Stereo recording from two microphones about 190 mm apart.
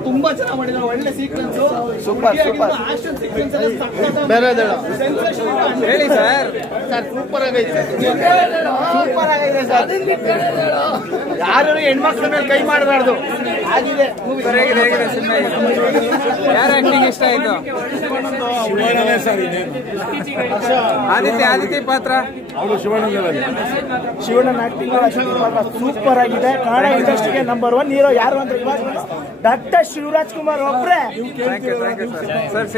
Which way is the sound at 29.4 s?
10° left (ahead or behind).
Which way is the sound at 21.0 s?
15° left (ahead or behind).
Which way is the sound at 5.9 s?
15° left (ahead or behind).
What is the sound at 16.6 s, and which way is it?
Chatter, 25° left (ahead or behind).